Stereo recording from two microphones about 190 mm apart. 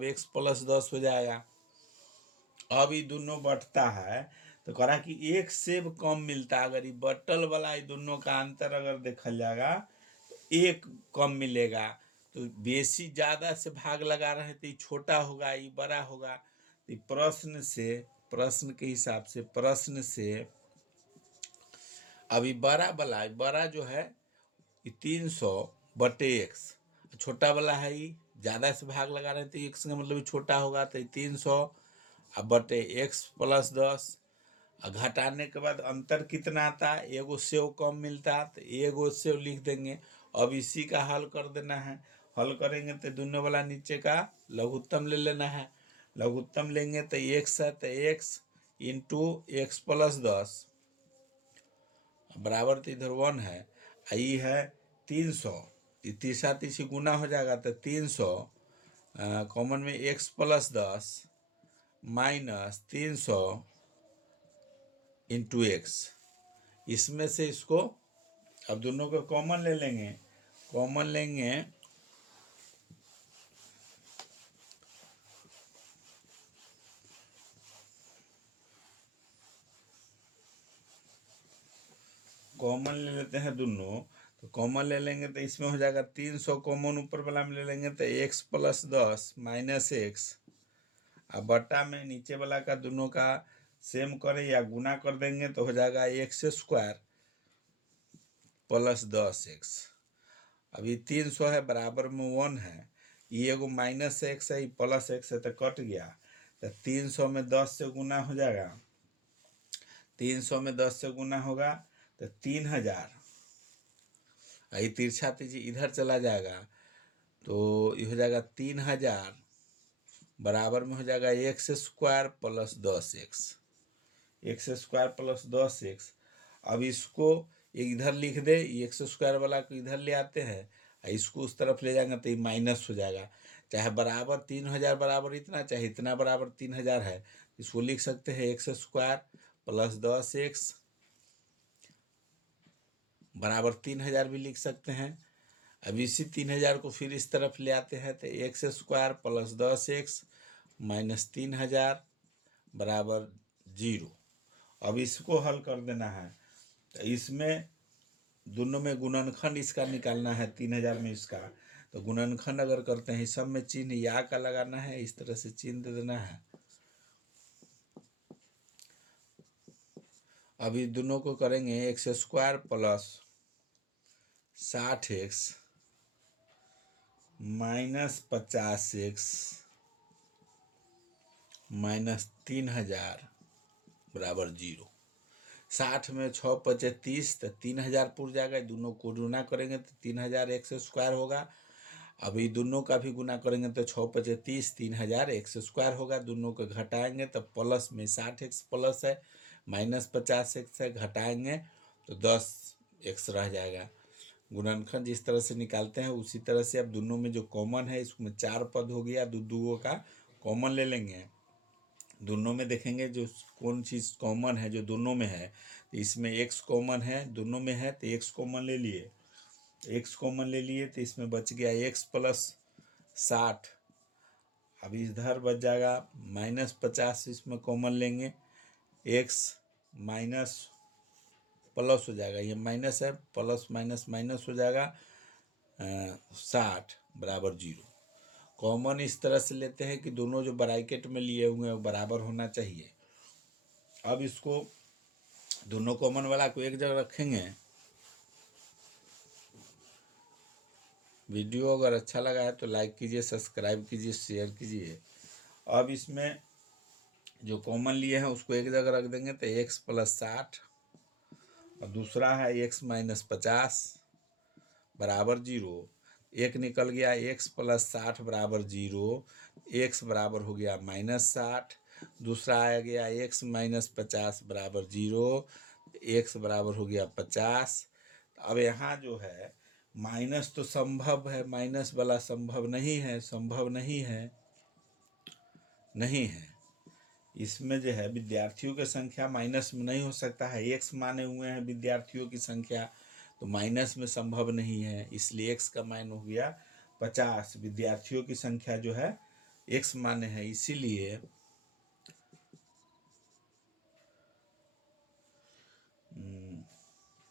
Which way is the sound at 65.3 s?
45° right (ahead or behind).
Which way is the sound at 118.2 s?
50° right (ahead or behind).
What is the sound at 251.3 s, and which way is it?
Speech, 50° right (ahead or behind).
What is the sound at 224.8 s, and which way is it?
Speech, 50° right (ahead or behind).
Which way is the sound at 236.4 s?
40° right (ahead or behind).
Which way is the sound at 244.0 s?
50° right (ahead or behind).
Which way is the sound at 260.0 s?
55° right (ahead or behind).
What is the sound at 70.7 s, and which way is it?
Speech, 45° right (ahead or behind).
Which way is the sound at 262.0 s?
60° right (ahead or behind).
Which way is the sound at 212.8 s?
45° right (ahead or behind).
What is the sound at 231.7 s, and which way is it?
Speech, 45° right (ahead or behind).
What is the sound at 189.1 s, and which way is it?
A man's voice, 45° right (ahead or behind).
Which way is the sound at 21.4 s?
50° right (ahead or behind).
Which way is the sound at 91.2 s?
55° right (ahead or behind).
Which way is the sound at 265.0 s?
55° right (ahead or behind).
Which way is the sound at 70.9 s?
50° right (ahead or behind).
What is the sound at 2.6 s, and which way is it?
Speech, 50° right (ahead or behind).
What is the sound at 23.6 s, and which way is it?
Speech, 45° right (ahead or behind).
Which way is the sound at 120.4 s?
50° right (ahead or behind).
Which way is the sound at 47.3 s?
45° right (ahead or behind).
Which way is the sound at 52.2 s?
45° right (ahead or behind).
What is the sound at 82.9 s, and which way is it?
Speech, 50° right (ahead or behind).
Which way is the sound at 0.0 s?
45° right (ahead or behind).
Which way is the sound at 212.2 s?
45° right (ahead or behind).